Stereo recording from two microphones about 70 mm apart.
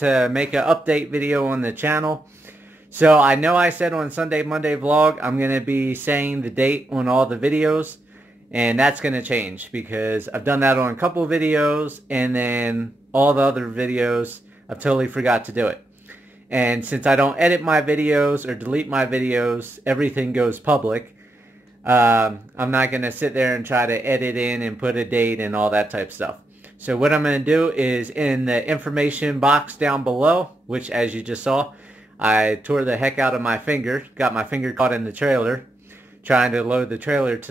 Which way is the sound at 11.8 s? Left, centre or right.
Right.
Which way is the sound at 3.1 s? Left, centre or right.
Centre.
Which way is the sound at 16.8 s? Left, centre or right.
Right.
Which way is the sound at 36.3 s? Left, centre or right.
Right.